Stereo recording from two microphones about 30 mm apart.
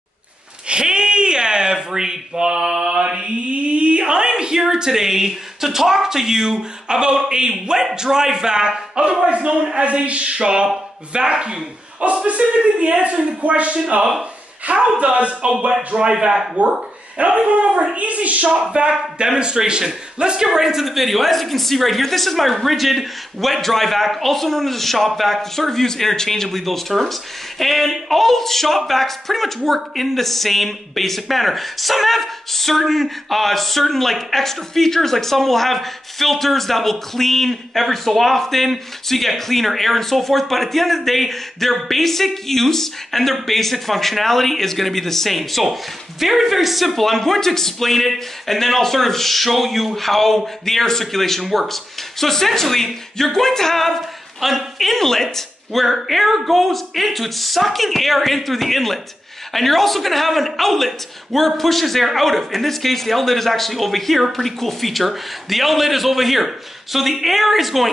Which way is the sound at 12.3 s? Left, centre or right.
Right.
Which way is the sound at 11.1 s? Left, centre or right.
Right.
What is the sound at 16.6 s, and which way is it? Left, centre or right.
A man's voice, right.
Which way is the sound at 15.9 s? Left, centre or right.
Right.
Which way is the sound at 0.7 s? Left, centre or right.
Right.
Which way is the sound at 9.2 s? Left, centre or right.
Right.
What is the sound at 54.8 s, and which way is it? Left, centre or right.
A man's voice, centre.